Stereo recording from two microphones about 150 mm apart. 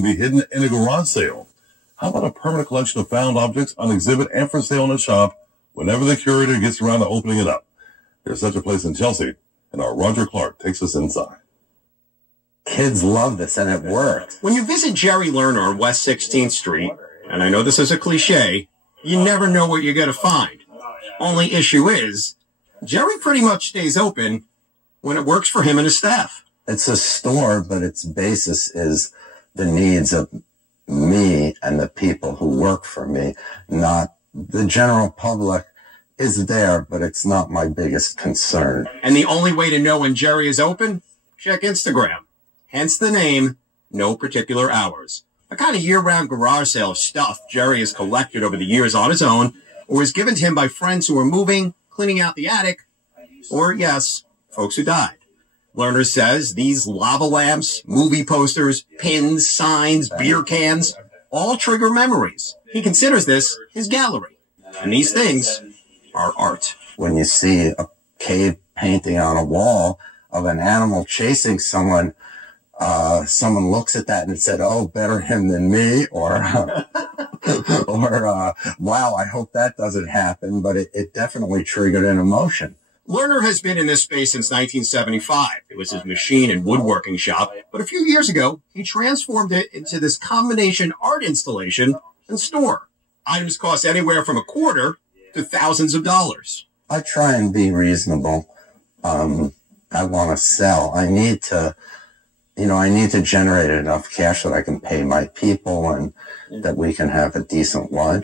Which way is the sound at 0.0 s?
35° left (ahead or behind).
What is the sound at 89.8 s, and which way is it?
Speech, 35° left (ahead or behind).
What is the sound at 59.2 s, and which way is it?
Speech, 30° left (ahead or behind).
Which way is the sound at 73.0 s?
35° left (ahead or behind).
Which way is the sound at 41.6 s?
35° left (ahead or behind).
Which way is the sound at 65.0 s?
35° left (ahead or behind).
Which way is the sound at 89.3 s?
50° left (ahead or behind).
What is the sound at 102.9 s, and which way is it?
Speech, 35° left (ahead or behind).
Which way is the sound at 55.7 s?
40° left (ahead or behind).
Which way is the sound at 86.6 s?
35° left (ahead or behind).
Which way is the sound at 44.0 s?
35° left (ahead or behind).